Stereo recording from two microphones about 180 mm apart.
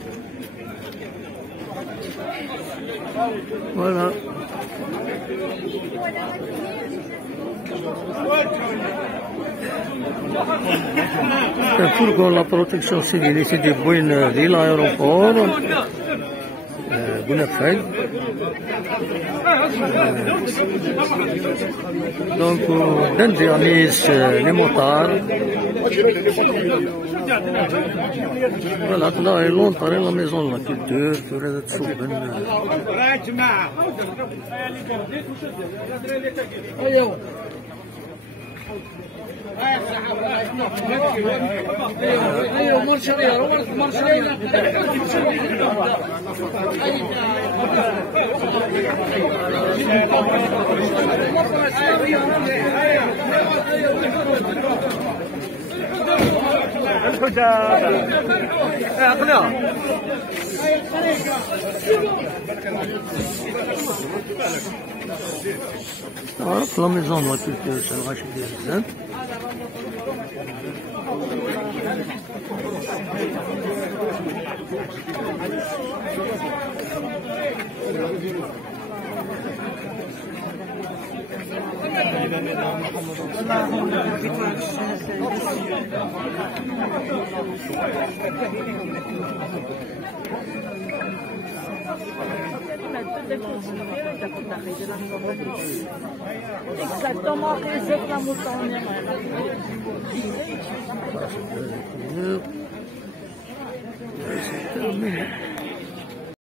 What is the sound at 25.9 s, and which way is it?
Speech, 55° left (ahead or behind).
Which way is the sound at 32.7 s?
70° left (ahead or behind).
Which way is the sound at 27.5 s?
45° left (ahead or behind).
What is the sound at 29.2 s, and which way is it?
A man's voice, 10° right (ahead or behind).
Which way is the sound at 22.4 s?
10° right (ahead or behind).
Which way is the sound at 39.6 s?
60° left (ahead or behind).